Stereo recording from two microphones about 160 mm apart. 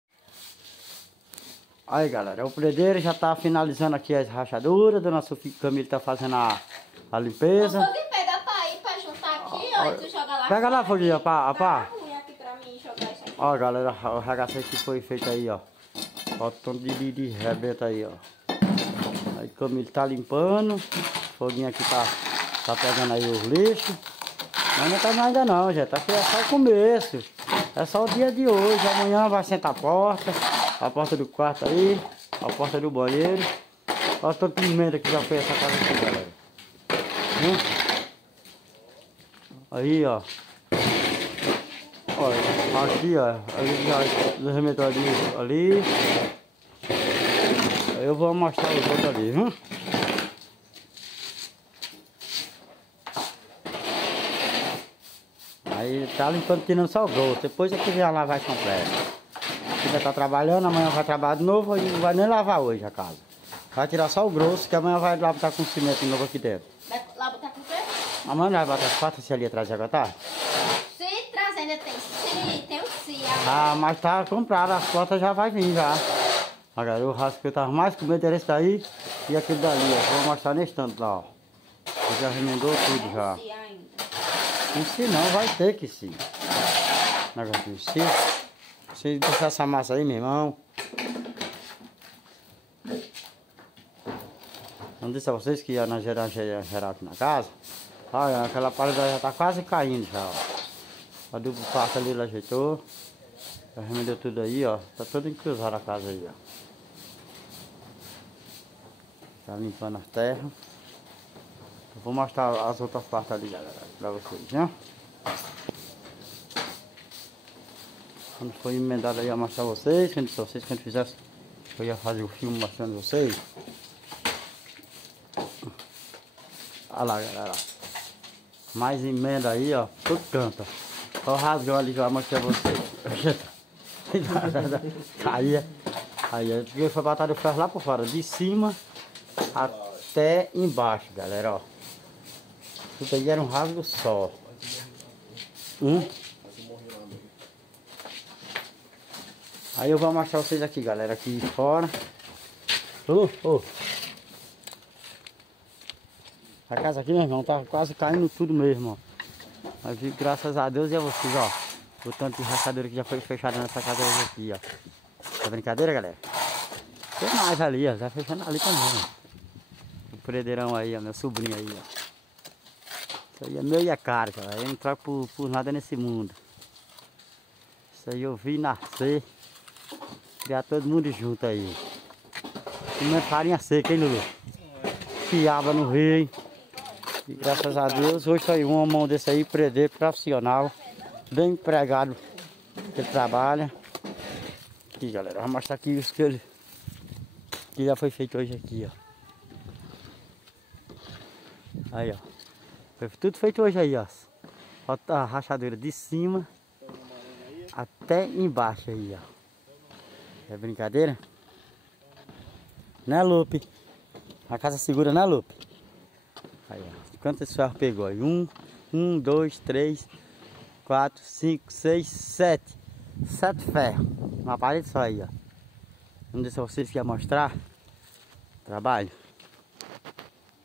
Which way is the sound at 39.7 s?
5° right (ahead or behind).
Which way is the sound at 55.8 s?
5° right (ahead or behind).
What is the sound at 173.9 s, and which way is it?
Speech, 10° right (ahead or behind).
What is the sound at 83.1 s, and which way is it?
Speech, 5° right (ahead or behind).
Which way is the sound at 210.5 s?
20° right (ahead or behind).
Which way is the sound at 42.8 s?
15° right (ahead or behind).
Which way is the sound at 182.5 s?
20° right (ahead or behind).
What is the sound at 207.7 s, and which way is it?
Speech, 20° right (ahead or behind).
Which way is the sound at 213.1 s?
20° right (ahead or behind).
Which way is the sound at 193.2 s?
Centre (ahead or behind).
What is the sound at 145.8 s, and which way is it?
Speech, 10° right (ahead or behind).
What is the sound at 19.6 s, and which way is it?
Speech, 10° right (ahead or behind).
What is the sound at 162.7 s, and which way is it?
Speech, 5° right (ahead or behind).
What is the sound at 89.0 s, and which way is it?
Speech, 5° right (ahead or behind).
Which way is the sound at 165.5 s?
15° right (ahead or behind).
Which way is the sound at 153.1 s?
15° right (ahead or behind).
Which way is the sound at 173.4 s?
Centre (ahead or behind).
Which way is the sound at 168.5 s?
30° right (ahead or behind).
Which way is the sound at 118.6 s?
Centre (ahead or behind).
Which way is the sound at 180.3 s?
5° right (ahead or behind).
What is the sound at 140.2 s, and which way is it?
Speech, 10° right (ahead or behind).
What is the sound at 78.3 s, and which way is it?
Speech, 15° right (ahead or behind).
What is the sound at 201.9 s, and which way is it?
Speech, 10° right (ahead or behind).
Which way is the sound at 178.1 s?
10° right (ahead or behind).